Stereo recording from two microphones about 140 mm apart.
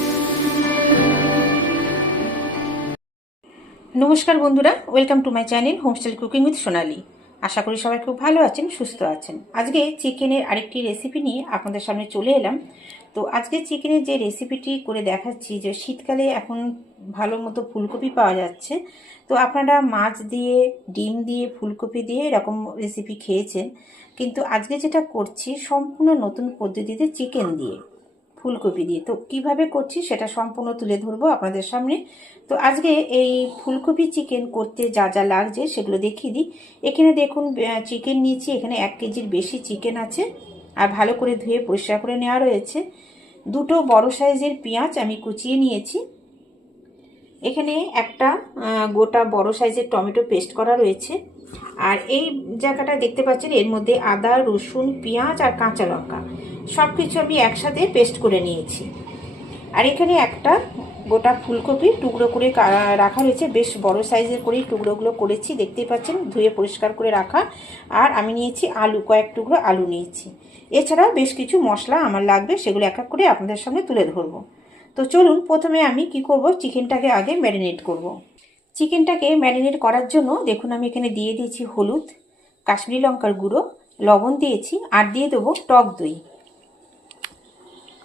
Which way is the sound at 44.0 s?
Centre (ahead or behind).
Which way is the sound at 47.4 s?
Centre (ahead or behind).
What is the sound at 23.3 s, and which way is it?
A woman's voice, centre (ahead or behind).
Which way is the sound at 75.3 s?
Centre (ahead or behind).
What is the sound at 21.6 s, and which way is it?
Speech, 45° left (ahead or behind).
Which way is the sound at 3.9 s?
5° left (ahead or behind).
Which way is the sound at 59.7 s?
5° left (ahead or behind).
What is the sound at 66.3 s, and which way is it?
Speech, 5° left (ahead or behind).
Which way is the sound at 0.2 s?
10° left (ahead or behind).